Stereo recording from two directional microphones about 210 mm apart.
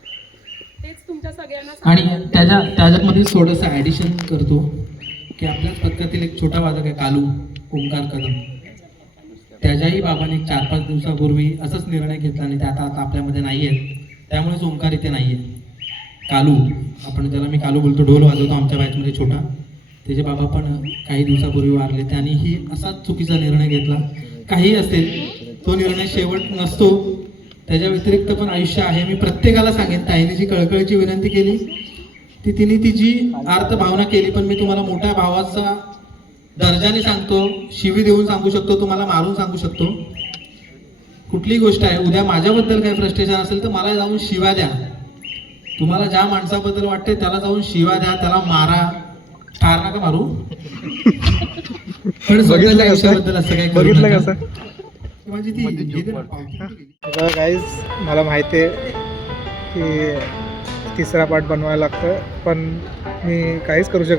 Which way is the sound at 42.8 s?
45° right (ahead or behind).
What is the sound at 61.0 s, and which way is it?
Speech, 10° right (ahead or behind).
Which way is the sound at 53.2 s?
50° right (ahead or behind).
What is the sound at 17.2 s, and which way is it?
A man's voice, 50° right (ahead or behind).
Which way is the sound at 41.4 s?
45° right (ahead or behind).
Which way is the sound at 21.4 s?
50° right (ahead or behind).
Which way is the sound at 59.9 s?
5° right (ahead or behind).